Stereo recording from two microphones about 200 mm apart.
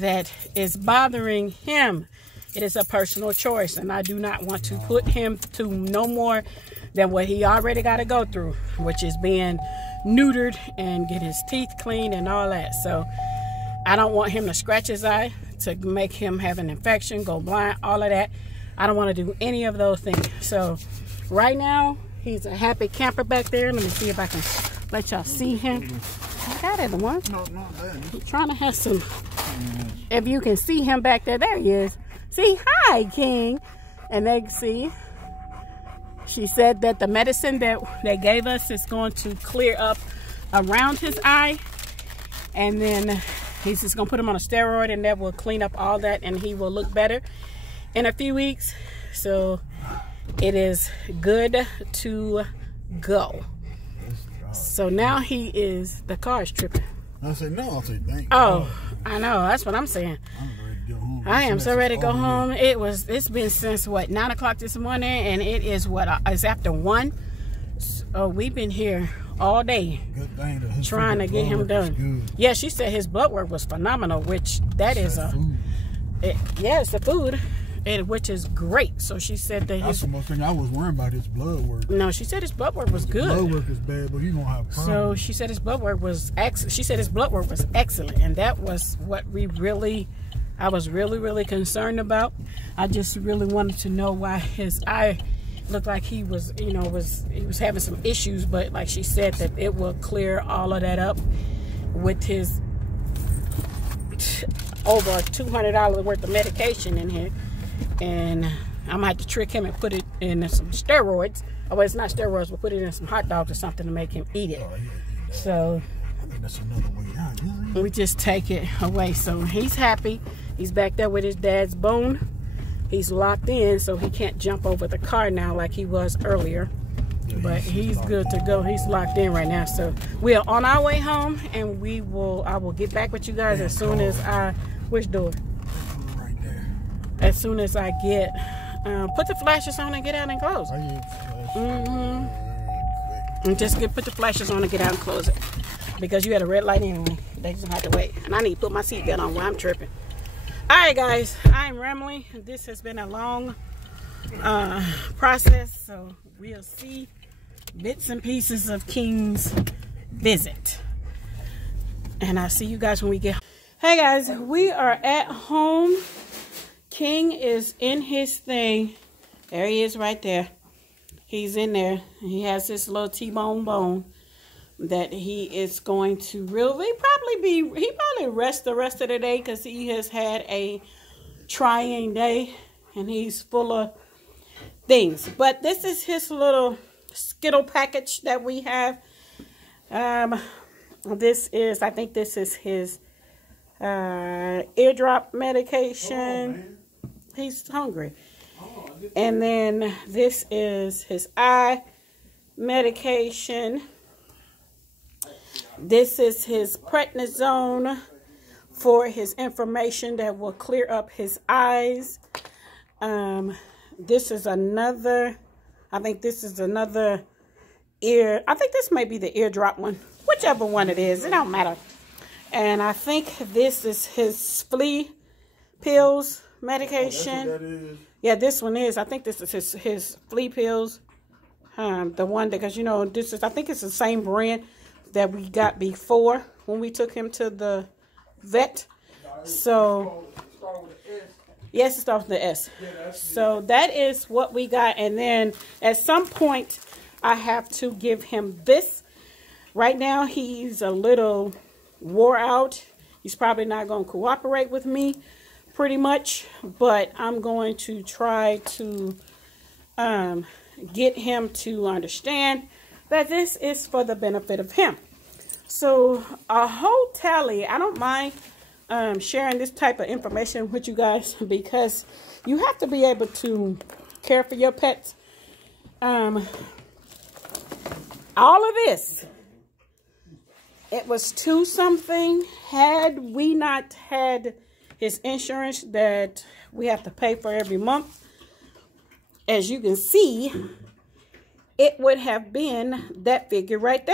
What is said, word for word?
that is bothering him. It is a personal choice, and I do not want to put him to no more than what he already got to go through, which is being neutered and get his teeth cleaned and all that. So I don't want him to scratch his eye, to make him have an infection, go blind, all of that. I don't want to do any of those things. So right now, he's a happy camper back there. Let me see if I can let y'all see him. I got it, one. No, not bad. He's trying to have some. If you can see him back there, there he is. See, hi, King. And they see, she said that the medicine that they gave us is going to clear up around his eye. And then he's just going to put him on a steroid, and that will clean up all that, and he will look better in a few weeks. So it is good to go. So now he is, the car is tripping. I said, no, I'll say thank you. Oh, I know. That's what I'm saying. I'm ready to go home. I am so ready to go home. It was, it's been since, what, nine o'clock this morning, and it is, what, it's after one. So we've been here all day trying to get him done. Yeah, she said his blood work was phenomenal, which that is a, it, yeah, it's the food. It, which is great. So she said that that's his, the most thing I was worrying about, his blood work. No, she said his blood work was good. Blood work is bad, but he's gonna have problems. So she said his blood work was ex she said his blood work was excellent, and that was what we really I was really really concerned about. I just really wanted to know why his eye looked like he was, you know, was he was having some issues, but like she said that it will clear all of that up with his over two hundred dollars worth of medication in here. And I might have to trick him and put it in some steroids. Oh, well, it's not steroids, but put it in some hot dogs or something to make him eat it. Oh, yeah, yeah. So I think that's another way out. Yeah. We just take it away. So he's happy. He's back there with his dad's bone. He's locked in, so he can't jump over the car now like he was earlier. Yeah, but he's, he's good to go. He's locked in right now. So we are on our way home, and we will. I will get back with you guys as soon as I. Which door? As soon as I get, uh, put the flashes on and get out and close. Mm-hmm. And just get put the flashes on and get out and close it. Because you had a red light anyway. They just have to wait. And I need to put my seatbelt on while I'm tripping. Alright guys, I'm rambling. This has been a long uh, process. So we'll see bits and pieces of King's visit. And I'll see you guys when we get home. Hey guys, we are at home. King is in his thing. There he is right there. He's in there. He has this little T-bone bone that he is going to really probably be, he probably rest the rest of the day because he has had a trying day and he's full of things. But this is his little Skittle package that we have. Um, this is, I think this is his uh, eardrop medication. Oh, he's hungry. Oh, and then this is his eye medication. This is his prednisone for his inflammation that will clear up his eyes. Um, this is another, I think this is another ear. I think this may be the eardrop one. Whichever one it is, it don't matter. And I think this is his flea pills medication. Oh, that's what that is. Yeah, this one is. I think this is his his flea pills. Um, the one that, because you know, this is. I think it's the same brand that we got before when we took him to the vet. So yes, it starts with the S. So that is what we got. And then at some point, I have to give him this. Right now, he's a little wore out. He's probably not going to cooperate with me pretty much, but I'm going to try to um, get him to understand that this is for the benefit of him. So a whole tally, I don't mind um, sharing this type of information with you guys because you have to be able to care for your pets. Um, all of this, it was two something. Had we not had his insurance that we have to pay for every month, as you can see, it would have been that figure right there.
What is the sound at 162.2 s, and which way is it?
Speech, centre (ahead or behind).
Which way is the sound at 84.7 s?
10° right (ahead or behind).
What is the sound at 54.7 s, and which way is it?
Speech, centre (ahead or behind).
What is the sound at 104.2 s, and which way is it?
Speech, 5° left (ahead or behind).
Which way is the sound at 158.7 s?
Centre (ahead or behind).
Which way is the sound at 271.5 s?
25° left (ahead or behind).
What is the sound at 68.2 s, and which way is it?
Speech, centre (ahead or behind).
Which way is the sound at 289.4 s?
Centre (ahead or behind).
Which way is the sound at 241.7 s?
Centre (ahead or behind).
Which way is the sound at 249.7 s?
5° left (ahead or behind).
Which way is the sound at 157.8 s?
Centre (ahead or behind).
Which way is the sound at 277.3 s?
20° left (ahead or behind).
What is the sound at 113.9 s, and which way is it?
Speech, 10° right (ahead or behind).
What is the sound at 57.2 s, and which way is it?
Speech, 55° left (ahead or behind).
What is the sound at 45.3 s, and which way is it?
Speech, centre (ahead or behind).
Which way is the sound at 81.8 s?
5° left (ahead or behind).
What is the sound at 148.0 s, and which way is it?
Speech, 5° left (ahead or behind).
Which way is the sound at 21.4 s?
25° left (ahead or behind).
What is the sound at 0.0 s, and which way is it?
Speech, centre (ahead or behind).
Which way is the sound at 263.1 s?
10° right (ahead or behind).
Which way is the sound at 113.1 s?
5° left (ahead or behind).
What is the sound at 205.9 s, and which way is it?
A woman's voice, centre (ahead or behind).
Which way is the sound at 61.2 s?
5° left (ahead or behind).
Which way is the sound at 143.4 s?
Centre (ahead or behind).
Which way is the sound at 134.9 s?
5° left (ahead or behind).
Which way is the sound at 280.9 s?
20° left (ahead or behind).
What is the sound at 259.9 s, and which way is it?
Speech, centre (ahead or behind).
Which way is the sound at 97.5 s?
Centre (ahead or behind).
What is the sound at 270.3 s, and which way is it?
Speech, 15° left (ahead or behind).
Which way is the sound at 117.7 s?
Centre (ahead or behind).